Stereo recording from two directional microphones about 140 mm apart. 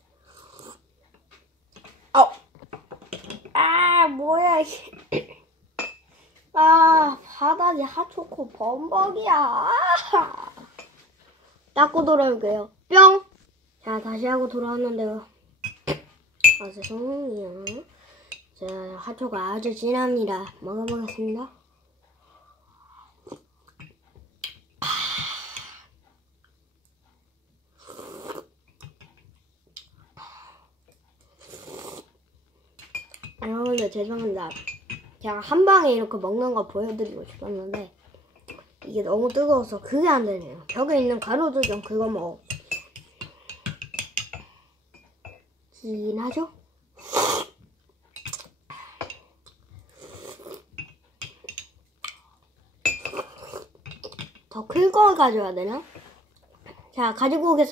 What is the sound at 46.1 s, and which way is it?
Speech, 25° right (ahead or behind).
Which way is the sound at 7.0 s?
70° right (ahead or behind).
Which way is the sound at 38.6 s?
35° right (ahead or behind).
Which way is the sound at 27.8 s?
25° right (ahead or behind).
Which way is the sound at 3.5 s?
55° right (ahead or behind).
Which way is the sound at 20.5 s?
25° right (ahead or behind).